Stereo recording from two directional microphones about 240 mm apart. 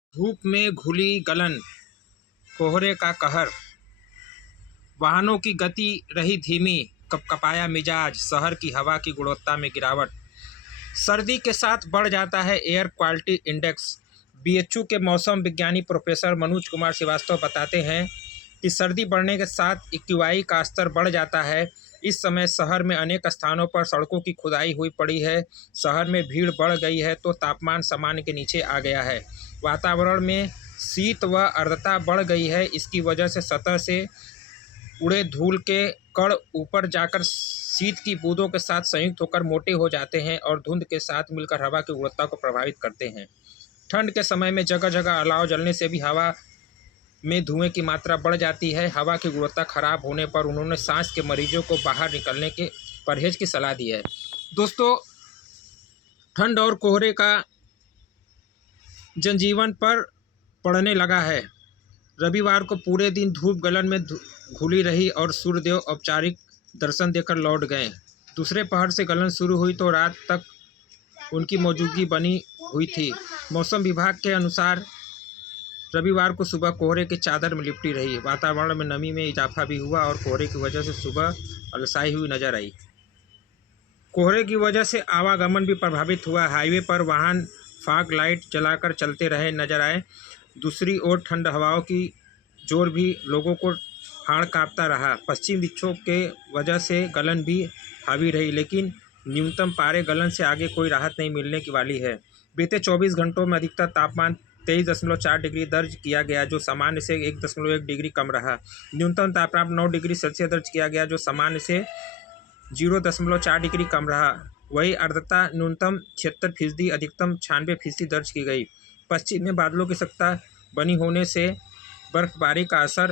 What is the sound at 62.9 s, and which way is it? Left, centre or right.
Speech, centre.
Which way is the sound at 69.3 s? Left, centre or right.
Left.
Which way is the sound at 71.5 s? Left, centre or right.
Centre.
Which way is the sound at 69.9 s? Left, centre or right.
Centre.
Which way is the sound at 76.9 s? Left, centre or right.
Centre.